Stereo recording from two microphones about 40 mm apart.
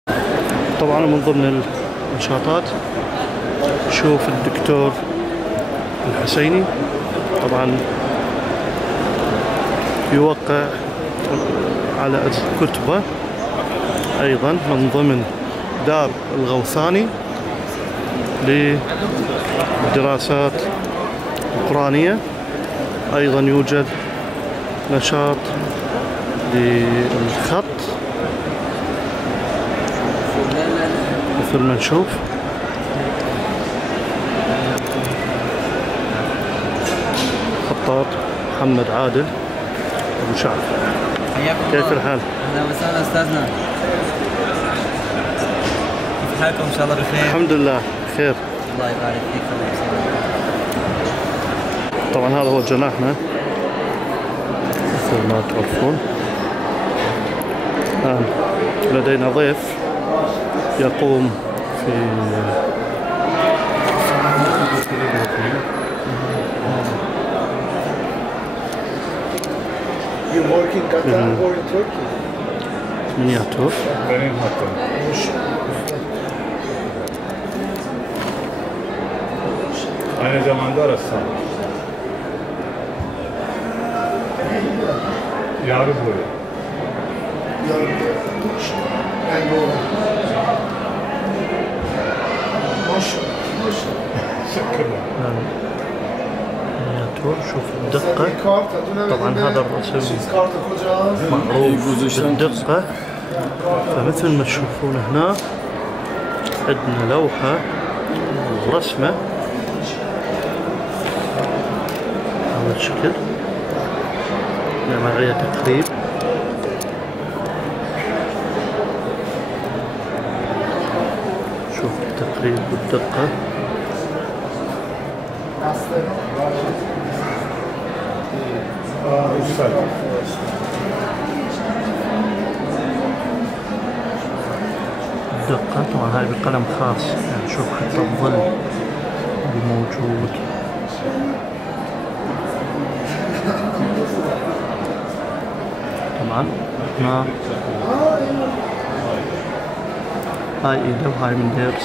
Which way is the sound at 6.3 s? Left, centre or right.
Centre.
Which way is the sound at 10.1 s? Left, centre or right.
Centre.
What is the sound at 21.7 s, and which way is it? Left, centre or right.
Speech, centre.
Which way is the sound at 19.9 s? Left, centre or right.
Centre.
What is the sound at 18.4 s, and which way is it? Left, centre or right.
Speech, centre.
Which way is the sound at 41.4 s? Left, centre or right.
Centre.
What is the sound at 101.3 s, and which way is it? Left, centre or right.
Speech, centre.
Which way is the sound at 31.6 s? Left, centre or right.
Centre.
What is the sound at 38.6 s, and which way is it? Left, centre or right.
Speech, centre.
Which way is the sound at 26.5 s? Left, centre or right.
Centre.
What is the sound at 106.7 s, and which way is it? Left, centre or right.
Speech, centre.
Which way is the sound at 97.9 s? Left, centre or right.
Centre.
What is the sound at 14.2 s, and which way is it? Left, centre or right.
Speech, centre.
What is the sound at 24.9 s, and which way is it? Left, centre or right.
Speech, centre.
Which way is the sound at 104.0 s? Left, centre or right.
Centre.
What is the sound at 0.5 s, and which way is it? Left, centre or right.
Speech, centre.